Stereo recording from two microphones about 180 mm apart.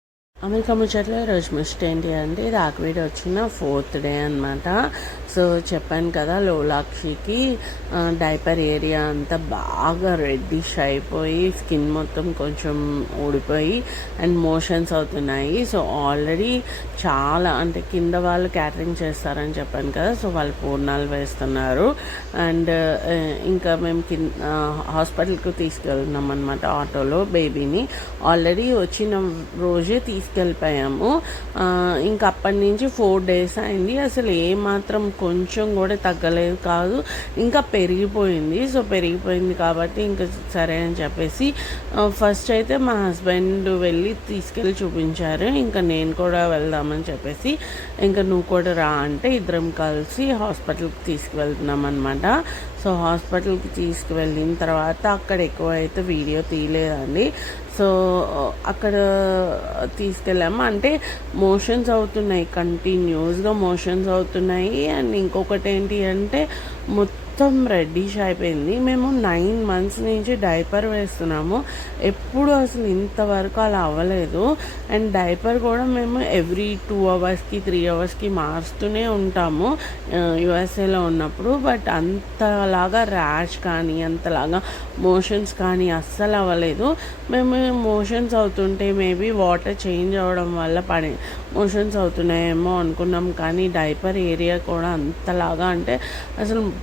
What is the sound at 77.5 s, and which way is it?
Speech, 10° left (ahead or behind).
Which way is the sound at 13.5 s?
15° left (ahead or behind).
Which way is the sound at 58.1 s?
10° left (ahead or behind).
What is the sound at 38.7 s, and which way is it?
Speech, 10° left (ahead or behind).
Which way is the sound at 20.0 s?
10° left (ahead or behind).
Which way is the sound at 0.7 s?
20° left (ahead or behind).